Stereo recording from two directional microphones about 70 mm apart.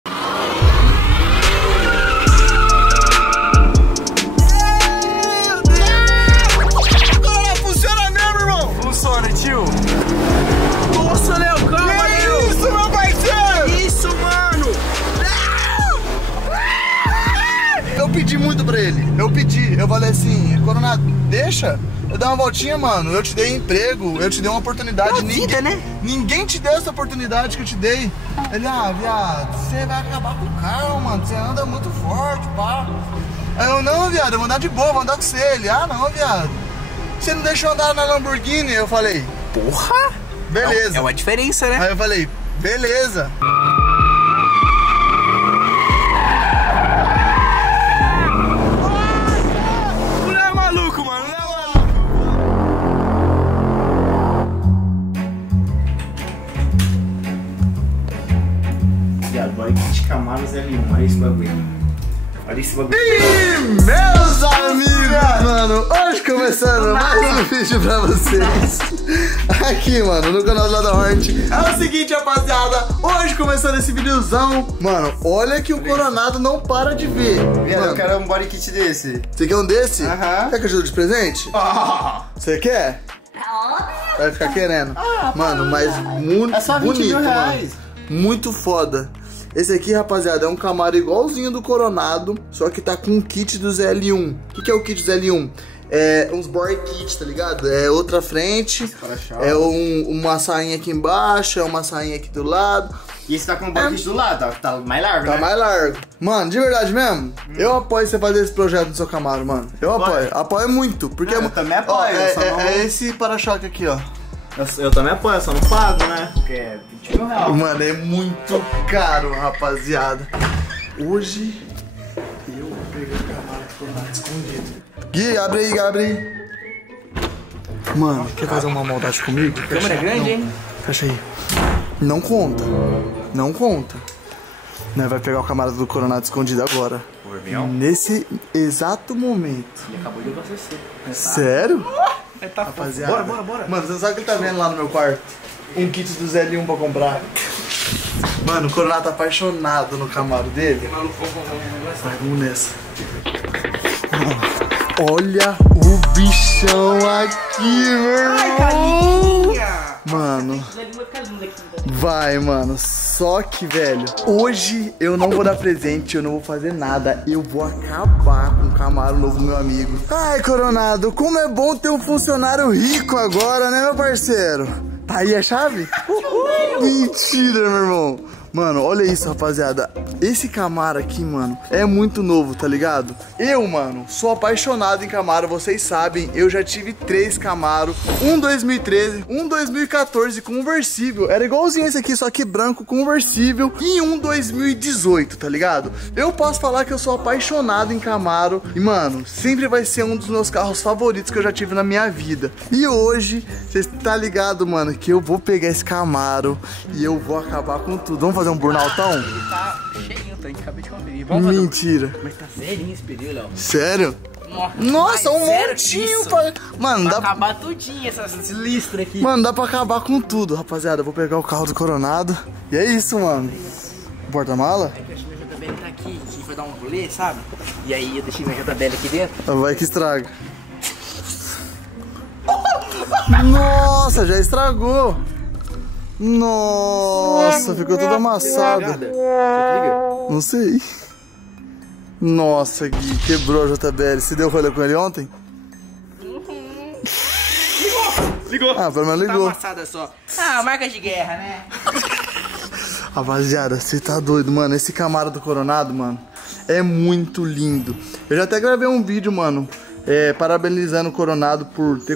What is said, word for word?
Funciona mesmo, irmão? Funciona, tio. Nossa, Léo, calma, Léo. Que isso, meu parceiro? Que isso, mano? Eu pedi muito pra ele. Eu pedi. Eu falei assim, Coronado, deixa eu dar uma voltinha, mano. Eu te dei emprego, eu te dei uma oportunidade. Da ninguém, vida, né? Ninguém te deu essa oportunidade que eu te dei. Ele, ah, viado, você vai acabar com o carro, mano. Você anda muito forte, pá. Aí eu, não, viado, eu vou andar de boa, vou andar com você. Ele, ah, não, viado, você não deixou andar na Lamborghini? Eu falei, porra, beleza. É uma diferença, né? Aí eu falei, beleza. Não é maluco, mano, não é maluco. Viado, olha que Camaros L um, olha esse bagulho. Olha esse bagulho. E meus amigos, mano, hoje começando mais um vídeo pra vocês aqui, mano, no canal da Hornet. É o seguinte, rapaziada, hoje começando esse videozão. Mano, olha que o Coronado não para de ver. Mano, eu quero um body kit desse. Você quer um desse? Aham. Quer que eu ajude de presente? Você quer? Vai ficar querendo. Ah, mano, mas muito é só vinte bonito, mil reais. Mano. Muito foda. Esse aqui, rapaziada, é um Camaro igualzinho do Coronado, só que tá com um kit dos L um. O que, que é o kit dos L um? É uns board kit, tá ligado? É outra frente, é um, uma sainha aqui embaixo, é uma sainha aqui do lado. E esse tá com o board kit do lado, tá, tá mais largo, tá, né? Tá mais largo. Mano, de verdade mesmo, hum. eu apoio você fazer esse projeto no seu Camaro, mano. Eu apoio, apoio, apoio muito. Porque não, eu também apoio. Ó, é, é, não... é esse para-choque aqui, ó. Eu, eu também apoio, eu só não pago, né? Porque é vinte mil reais. Mano, é muito caro, rapaziada. Hoje eu peguei o Camaro que ficou lá escondido. Gui, abre aí, abre aí. Mano, quer fazer uma maldade comigo? A câmera é grande, hein? Fecha aí. Não conta. Não conta. Né, vai pegar o Camaro do Coronado escondido agora. O Nesse exato momento. E acabou de acontecer. Sério? É, tá, rapaziada. Bora, bora, bora. Mano, você não sabe o que ele tá vendo lá no meu quarto? Um kit dos L um pra comprar. Mano, o Coronado tá apaixonado no Camaro dele. Vai, vamos nessa. Mano, olha o bichão aqui, meu irmão. Ai, Caliquinha. Mano. Vai, mano. Só que, velho, hoje eu não vou dar presente, eu não vou fazer nada. Eu vou acabar com o Camaro novo, meu amigo. Ai, Coronado, como é bom ter um funcionário rico agora, né, meu parceiro? Tá aí a chave? Uhul. Mentira, meu irmão. Mano, olha isso, rapaziada. Esse Camaro aqui, mano, é muito novo, tá ligado? Eu, mano, sou apaixonado em Camaro, vocês sabem. Eu já tive três Camaro. Um dois mil e treze, um dois mil e quatorze conversível. Era igualzinho esse aqui, só que branco, conversível. E um dois mil e dezoito, tá ligado? Eu posso falar que eu sou apaixonado em Camaro. E, mano, sempre vai ser um dos meus carros favoritos que eu já tive na minha vida. E hoje, você tá ligado, mano, que eu vou pegar esse Camaro e eu vou acabar com tudo. Vamos fazer um burnoutão? Ele tá cheinho, tá? Acabei de conferir. Vamos Mentira. Um... Mas tá zerinho esse pneu, Léo. Sério? Nossa, Nossa um montinho pra... Mano, pra dá pra acabar tudinho essas listras aqui. Mano, dá pra acabar com tudo, rapaziada. Eu vou pegar o carro do Coronado. E é isso, mano. Porta-mala? É que eu acho que minha J B L tá aqui. A gente foi dar um rolê, sabe? E aí eu deixei minha J B L aqui dentro. Vai que estraga. Nossa, já estragou. Nossa, ficou toda amassada. Não sei. Nossa, Gui, quebrou a J B L. Você deu rolê com ele ontem? Uhum. Ligou, ligou. Ah, pelo menos ligou. Tá amassada só. Ah, marca de guerra, né? Rapaziada, você tá doido, mano. Esse Camaro do Coronado, mano, é muito lindo. Eu já até gravei um vídeo, mano, é, parabenizando o Coronado por ter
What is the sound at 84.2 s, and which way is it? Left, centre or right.
Speech, centre.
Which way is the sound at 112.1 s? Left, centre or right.
Centre.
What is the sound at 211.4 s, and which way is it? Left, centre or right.
Speech, left.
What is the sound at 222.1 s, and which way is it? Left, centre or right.
Speech, left.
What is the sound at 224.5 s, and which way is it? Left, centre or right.
Speech, left.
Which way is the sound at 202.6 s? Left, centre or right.
Right.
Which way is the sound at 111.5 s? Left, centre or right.
Left.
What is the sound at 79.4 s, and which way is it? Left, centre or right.
Speech, centre.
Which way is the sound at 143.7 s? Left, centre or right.
Centre.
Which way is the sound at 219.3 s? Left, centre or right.
Centre.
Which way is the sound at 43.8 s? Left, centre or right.
Centre.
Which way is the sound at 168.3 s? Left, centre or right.
Left.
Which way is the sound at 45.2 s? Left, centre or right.
Left.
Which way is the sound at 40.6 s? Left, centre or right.
Centre.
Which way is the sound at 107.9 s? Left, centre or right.
Right.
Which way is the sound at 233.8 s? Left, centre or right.
Left.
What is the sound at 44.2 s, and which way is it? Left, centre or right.
Vehicle, centre.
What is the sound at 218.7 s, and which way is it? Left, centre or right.
Speech, centre.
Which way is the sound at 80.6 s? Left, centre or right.
Centre.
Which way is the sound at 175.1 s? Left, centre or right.
Right.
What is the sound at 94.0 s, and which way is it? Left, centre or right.
Speech, centre.